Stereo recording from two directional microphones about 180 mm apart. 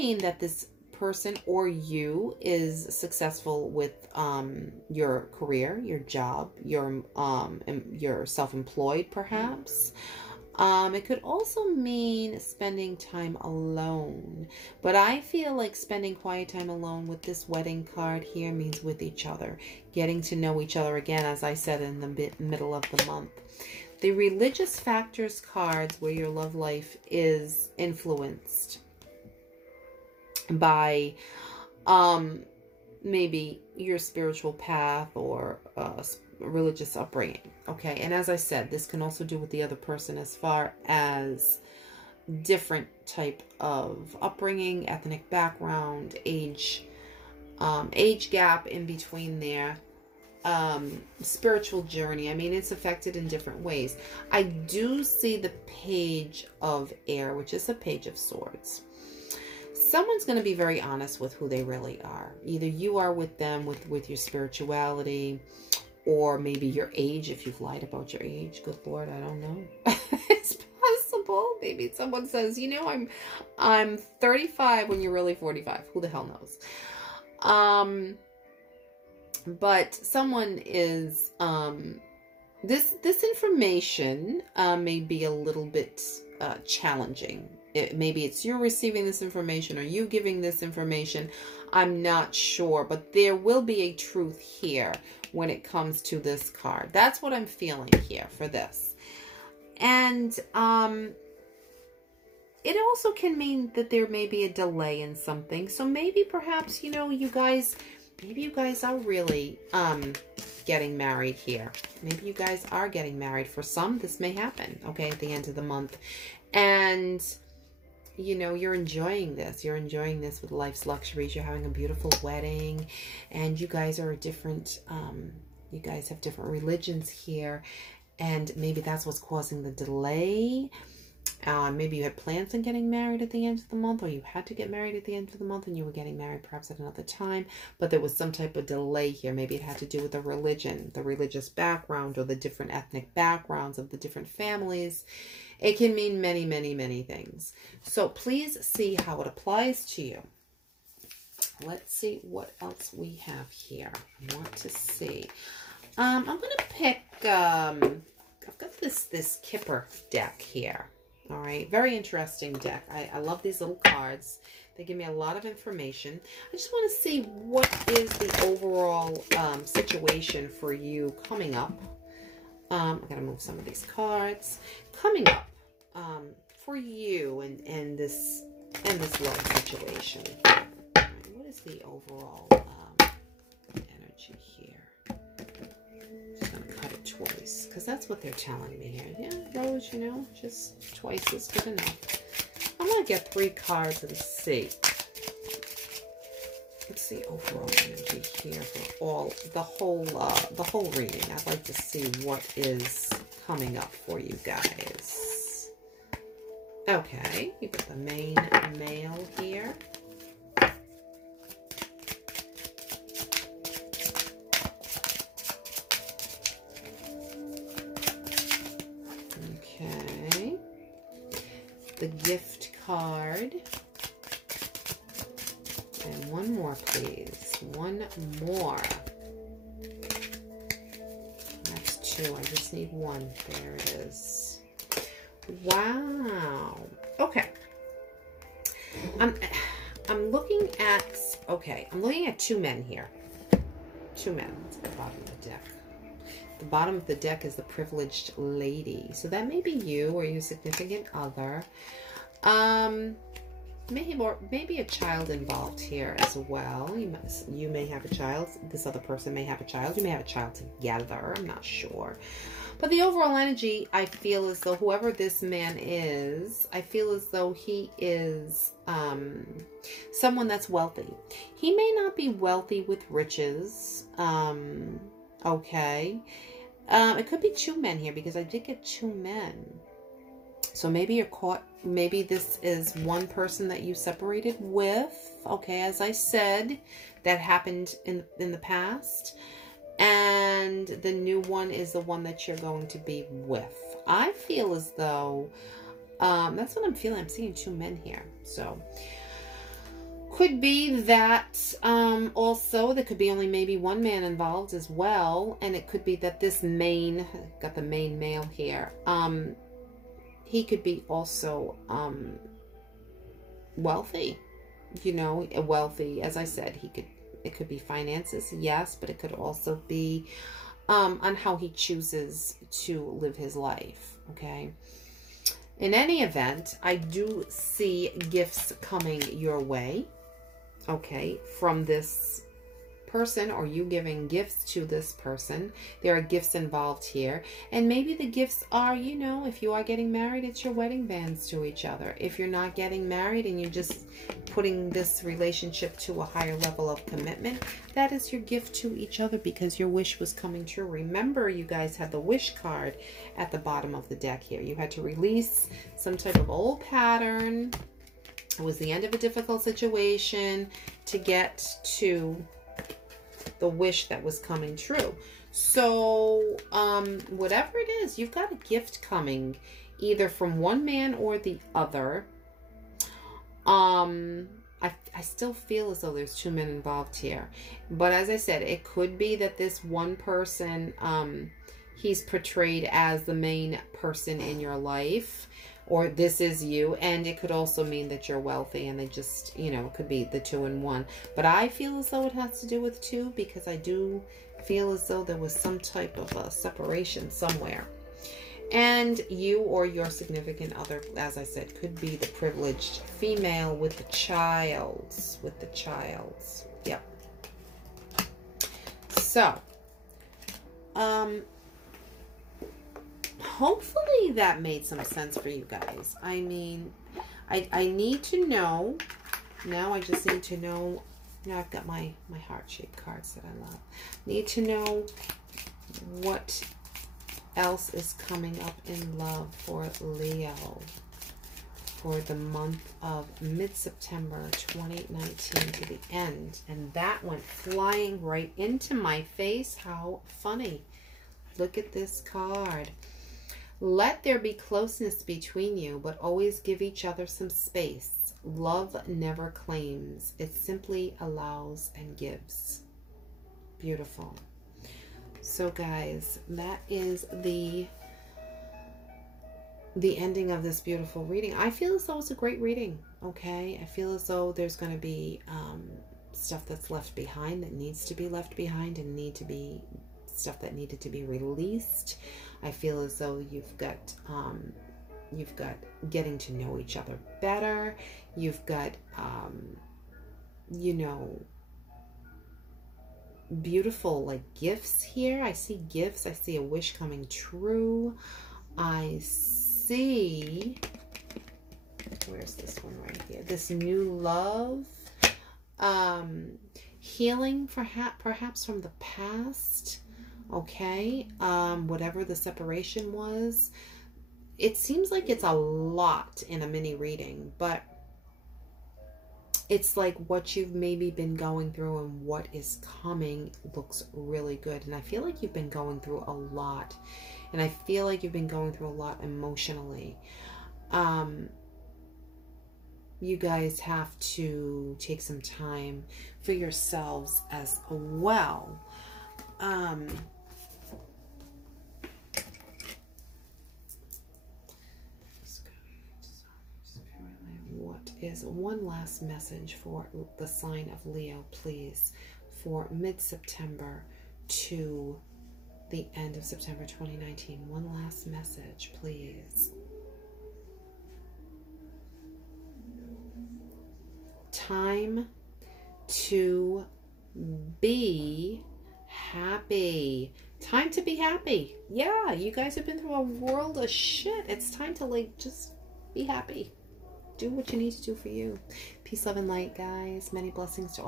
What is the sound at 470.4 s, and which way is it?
Speech, 35° right (ahead or behind).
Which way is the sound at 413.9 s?
35° right (ahead or behind).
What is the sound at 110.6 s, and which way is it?
Speech, 35° right (ahead or behind).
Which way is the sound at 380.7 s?
35° right (ahead or behind).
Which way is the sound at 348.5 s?
40° right (ahead or behind).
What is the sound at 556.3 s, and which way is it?
A woman's voice, 40° right (ahead or behind).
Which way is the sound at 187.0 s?
35° right (ahead or behind).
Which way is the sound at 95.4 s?
35° right (ahead or behind).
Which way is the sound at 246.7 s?
35° right (ahead or behind).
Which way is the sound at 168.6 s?
30° right (ahead or behind).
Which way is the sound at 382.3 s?
35° right (ahead or behind).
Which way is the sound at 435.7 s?
35° right (ahead or behind).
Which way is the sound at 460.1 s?
35° right (ahead or behind).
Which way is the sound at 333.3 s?
40° right (ahead or behind).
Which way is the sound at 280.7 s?
30° right (ahead or behind).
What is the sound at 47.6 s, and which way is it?
Speech, 35° right (ahead or behind).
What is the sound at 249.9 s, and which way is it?
Speech, 40° right (ahead or behind).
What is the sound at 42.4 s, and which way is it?
Speech, 35° right (ahead or behind).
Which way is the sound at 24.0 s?
35° right (ahead or behind).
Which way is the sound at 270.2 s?
35° right (ahead or behind).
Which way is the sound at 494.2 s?
40° right (ahead or behind).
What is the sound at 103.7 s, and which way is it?
Speech, 35° right (ahead or behind).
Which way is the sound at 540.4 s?
40° right (ahead or behind).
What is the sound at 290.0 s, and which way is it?
Speech, 35° right (ahead or behind).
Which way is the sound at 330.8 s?
35° right (ahead or behind).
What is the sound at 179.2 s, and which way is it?
Speech, 10° right (ahead or behind).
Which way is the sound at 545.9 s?
40° right (ahead or behind).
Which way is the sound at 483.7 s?
35° right (ahead or behind).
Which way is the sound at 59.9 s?
35° right (ahead or behind).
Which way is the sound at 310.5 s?
35° right (ahead or behind).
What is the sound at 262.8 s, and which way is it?
Speech, 35° right (ahead or behind).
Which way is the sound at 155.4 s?
25° right (ahead or behind).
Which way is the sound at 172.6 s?
35° right (ahead or behind).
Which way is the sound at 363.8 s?
35° right (ahead or behind).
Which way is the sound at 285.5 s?
35° right (ahead or behind).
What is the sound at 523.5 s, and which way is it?
Speech, 35° right (ahead or behind).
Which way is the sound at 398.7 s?
35° right (ahead or behind).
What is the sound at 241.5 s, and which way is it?
Speech, 35° right (ahead or behind).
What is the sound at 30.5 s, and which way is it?
Speech, 35° right (ahead or behind).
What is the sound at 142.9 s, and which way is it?
Speech, 30° right (ahead or behind).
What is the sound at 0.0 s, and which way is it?
A woman's voice, 30° right (ahead or behind).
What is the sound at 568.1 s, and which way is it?
A woman's voice, 40° right (ahead or behind).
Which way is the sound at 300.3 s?
40° right (ahead or behind).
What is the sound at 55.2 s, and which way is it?
Speech, 40° right (ahead or behind).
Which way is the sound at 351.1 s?
30° right (ahead or behind).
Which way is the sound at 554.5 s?
40° right (ahead or behind).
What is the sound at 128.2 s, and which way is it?
Speech, 35° right (ahead or behind).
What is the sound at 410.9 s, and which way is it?
Speech, 35° right (ahead or behind).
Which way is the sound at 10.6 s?
35° right (ahead or behind).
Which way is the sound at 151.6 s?
25° right (ahead or behind).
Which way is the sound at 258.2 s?
35° right (ahead or behind).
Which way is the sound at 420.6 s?
40° right (ahead or behind).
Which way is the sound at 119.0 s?
35° right (ahead or behind).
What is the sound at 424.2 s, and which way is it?
Speech, 35° right (ahead or behind).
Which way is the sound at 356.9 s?
35° right (ahead or behind).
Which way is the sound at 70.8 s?
30° right (ahead or behind).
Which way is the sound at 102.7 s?
10° right (ahead or behind).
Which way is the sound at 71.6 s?
35° right (ahead or behind).